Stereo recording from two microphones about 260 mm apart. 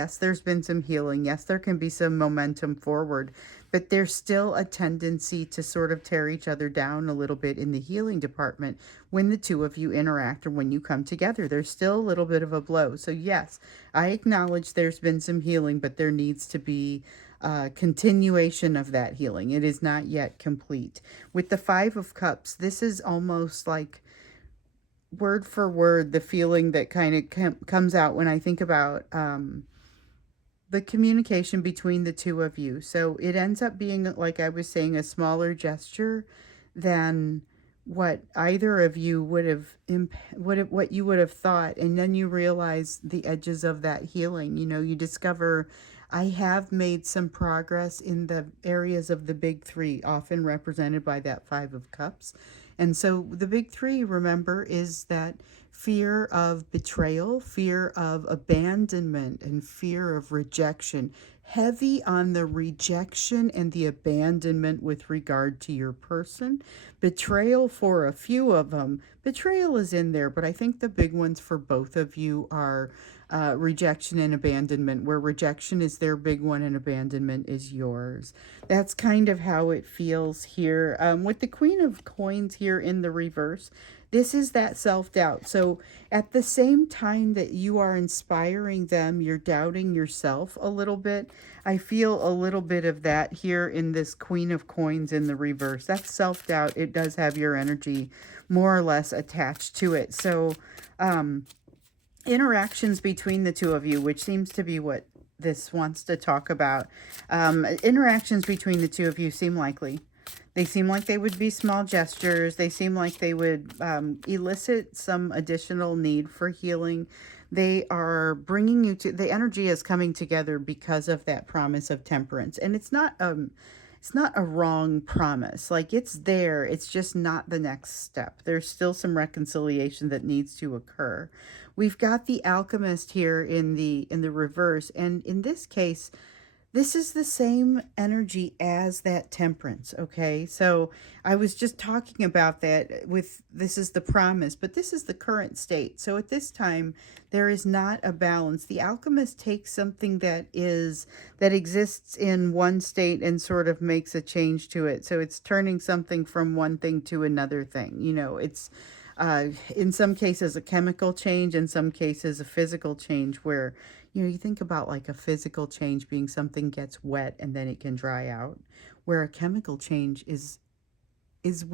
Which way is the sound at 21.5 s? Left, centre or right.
Centre.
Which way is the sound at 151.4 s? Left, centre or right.
Centre.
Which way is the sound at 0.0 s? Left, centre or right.
Centre.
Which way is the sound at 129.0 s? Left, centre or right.
Centre.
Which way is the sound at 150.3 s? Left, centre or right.
Right.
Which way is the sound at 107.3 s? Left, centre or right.
Centre.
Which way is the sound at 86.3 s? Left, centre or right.
Right.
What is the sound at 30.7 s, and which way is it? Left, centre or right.
Speech, centre.